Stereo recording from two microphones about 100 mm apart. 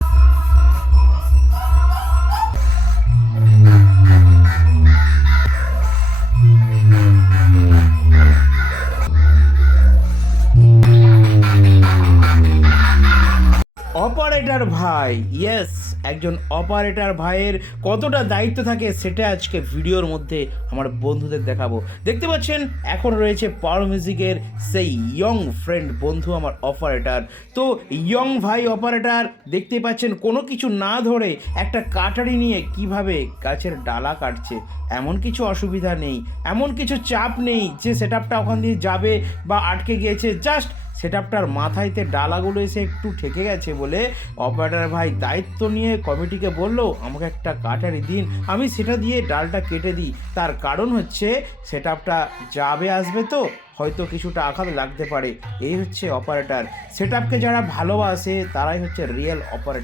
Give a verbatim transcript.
Operator ভাই, yes, একজন operator ভাইয়ের কতটা দায়িত্ব থাকে সেটা আজকে ভিডিওর মধ্যে আমার বন্ধুদের দেখাবো। দেখতে পাচ্ছেন এখন রয়েছে পাওয়ার মিউজিকের সেই ইয়ং ফ্রেন্ড বন্ধু আমার অপারেটর। তো ইয়ং ভাই অপারেটর দেখতে পাচ্ছেন কোনো কিছু না ধরে একটা কাটারি নিয়ে কিভাবে গাছের ডালা কাটছে। এমন কিছু অসুবিধা নেই, এমন কিছু চাপ নেই যে সেট আপটা ওখান দিয়ে যাবে বা আটকে গিয়েছে। জাস্ট সেট আপটার মাথায়তে ডালাগুলো এসে একটু ঠেকে গেছে বলে অপারেটর ভাই দায়িত্ব নিয়ে কমিটিকে বললো আমাকে একটা কাটারি দিন, আমি সেটা দিয়ে ডালটা কেটে দিই। তার কারণ হচ্ছে সেট আপটা যাবে আসবে তো হয়তো কিছুটা আঘাত লাগতে পারে। এই হচ্ছে অপারেটর। সেট আপকে যারা ভালোবাসে তারাই হচ্ছে রিয়েল অপারেটর।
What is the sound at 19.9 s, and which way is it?
A man's voice, 10° left (ahead or behind).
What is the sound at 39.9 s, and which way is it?
Speech, 20° left (ahead or behind).